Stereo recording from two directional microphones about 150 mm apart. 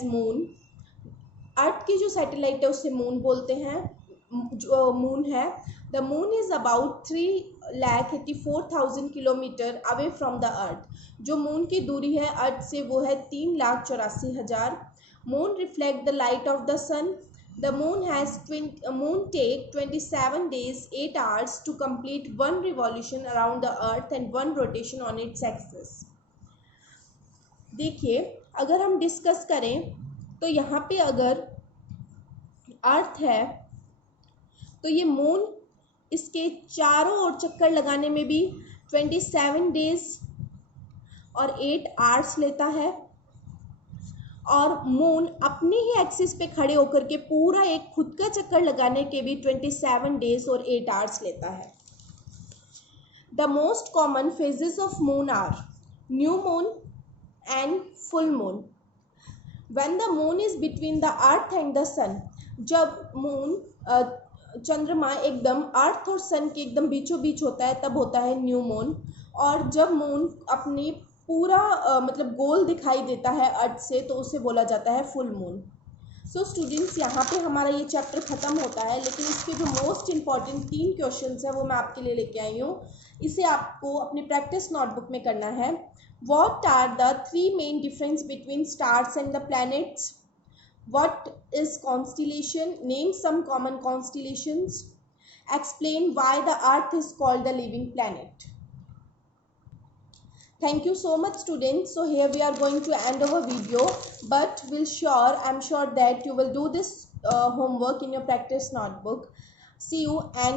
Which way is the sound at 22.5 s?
45° left (ahead or behind).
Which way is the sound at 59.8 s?
35° left (ahead or behind).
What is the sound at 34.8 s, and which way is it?
A woman's voice, 55° left (ahead or behind).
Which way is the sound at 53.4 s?
40° left (ahead or behind).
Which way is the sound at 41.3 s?
60° left (ahead or behind).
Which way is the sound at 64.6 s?
35° left (ahead or behind).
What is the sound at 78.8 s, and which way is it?
Speech, 45° left (ahead or behind).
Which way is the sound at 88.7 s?
35° left (ahead or behind).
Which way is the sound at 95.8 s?
35° left (ahead or behind).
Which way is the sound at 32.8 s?
60° left (ahead or behind).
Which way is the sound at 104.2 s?
30° left (ahead or behind).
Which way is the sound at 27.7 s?
50° left (ahead or behind).